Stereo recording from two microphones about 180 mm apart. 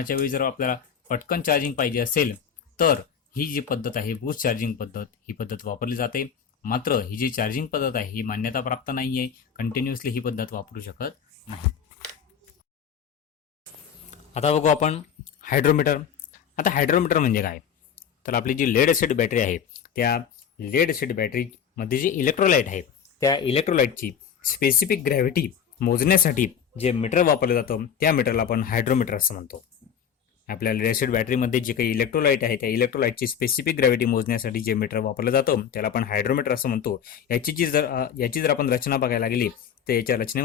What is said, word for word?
त्यावेळी जर आपल्याला पटकन चार्जिंग पाहिजे असेल तर ही जी पद्धत आहे बूस्ट चार्जिंग पद्धत ही पद्धत वापरली जाते. मात्र ही जी चार्जिंग पद्धत आहे ही मान्यता प्राप्त नाही आहे, कंटिन्युअसली ही पद्धत वापरू शकत नाही. आता बघू आपण हायड्रोमीटर. आता हायड्रोमीटर म्हणजे काय, तर आपली जी लेड ॲसिड बॅटरी आहे त्या लेड ॲसिड बॅटरीमध्ये जे इलेक्ट्रोलाइट आहे त्या इलेक्ट्रोलाइटची स्पेसिफिक ग्रॅव्हिटी मोजण्यासाठी जे मीटर वापरलं जातं त्या मीटरला आपण हायड्रोमीटर असं म्हणतो. आपल्या लेड ॲसिड बॅटरीमध्ये जे काही इलेक्ट्रोलाइट आहे त्या इलेक्ट्रोलाइटची स्पेसिफिक ग्रॅव्हिटी मोजण्यासाठी जे मीटर वापरलं जातं त्याला आपण हायड्रोमीटर असं म्हणतो. याची जी जर याची जर आपण रचना बघायला गेली तर याच्या रचने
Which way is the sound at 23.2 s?
25° left (ahead or behind).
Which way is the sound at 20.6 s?
55° left (ahead or behind).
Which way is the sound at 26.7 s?
35° left (ahead or behind).